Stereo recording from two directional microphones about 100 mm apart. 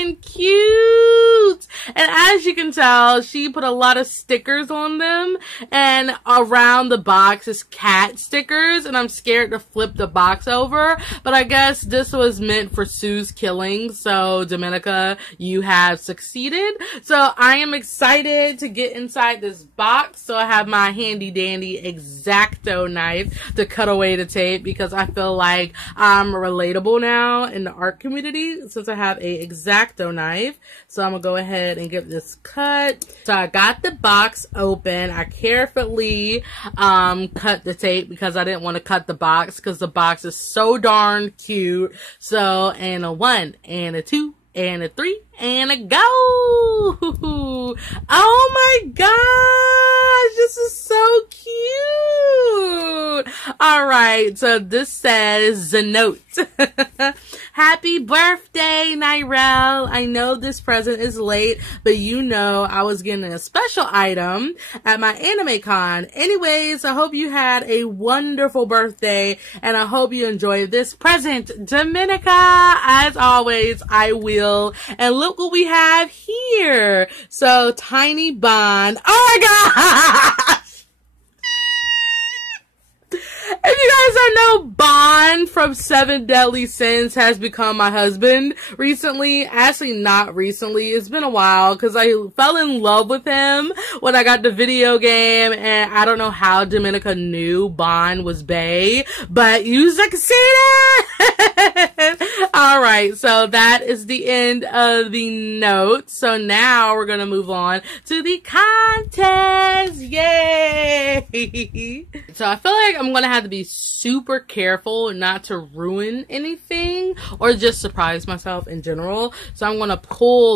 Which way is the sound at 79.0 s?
15° left (ahead or behind).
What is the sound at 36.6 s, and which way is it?
A woman's voice, 5° left (ahead or behind).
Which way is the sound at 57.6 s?
15° left (ahead or behind).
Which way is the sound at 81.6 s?
Centre (ahead or behind).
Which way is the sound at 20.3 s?
15° left (ahead or behind).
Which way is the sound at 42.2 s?
15° left (ahead or behind).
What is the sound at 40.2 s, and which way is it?
Speech, 20° left (ahead or behind).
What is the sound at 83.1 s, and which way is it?
Speech, 20° left (ahead or behind).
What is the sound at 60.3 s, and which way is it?
A woman's voice, 25° left (ahead or behind).